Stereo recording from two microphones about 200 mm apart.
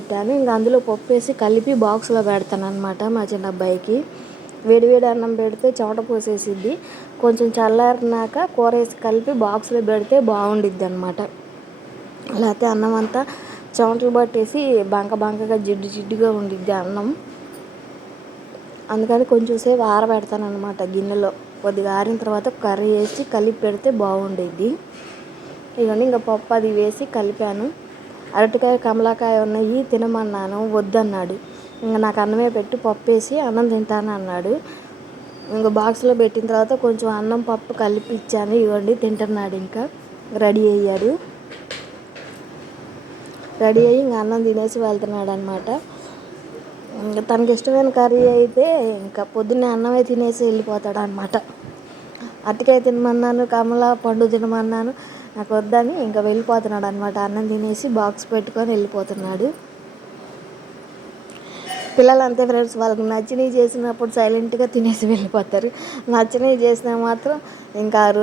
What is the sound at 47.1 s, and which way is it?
Speech, 20° right (ahead or behind).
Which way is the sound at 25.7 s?
10° right (ahead or behind).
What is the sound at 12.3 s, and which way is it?
A woman's voice, 15° right (ahead or behind).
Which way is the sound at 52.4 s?
15° right (ahead or behind).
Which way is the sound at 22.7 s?
15° right (ahead or behind).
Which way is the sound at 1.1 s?
20° right (ahead or behind).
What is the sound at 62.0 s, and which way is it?
A woman's voice, 15° right (ahead or behind).